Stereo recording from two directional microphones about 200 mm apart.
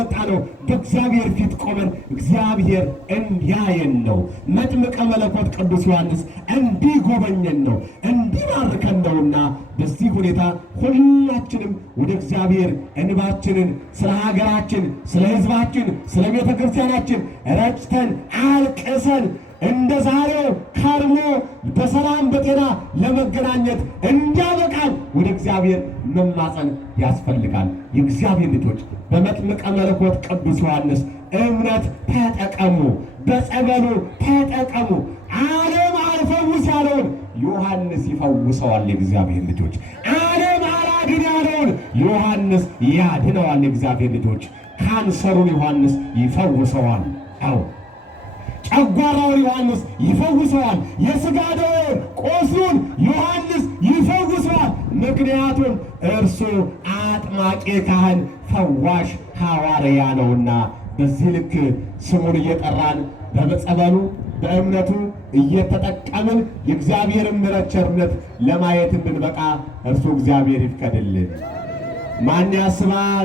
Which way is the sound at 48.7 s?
40° right (ahead or behind).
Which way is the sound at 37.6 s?
35° right (ahead or behind).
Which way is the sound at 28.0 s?
40° right (ahead or behind).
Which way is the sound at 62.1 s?
35° right (ahead or behind).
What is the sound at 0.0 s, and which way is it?
A man's voice, 40° right (ahead or behind).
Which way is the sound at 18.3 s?
40° right (ahead or behind).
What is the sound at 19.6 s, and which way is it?
A man's voice, 40° right (ahead or behind).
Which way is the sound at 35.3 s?
40° right (ahead or behind).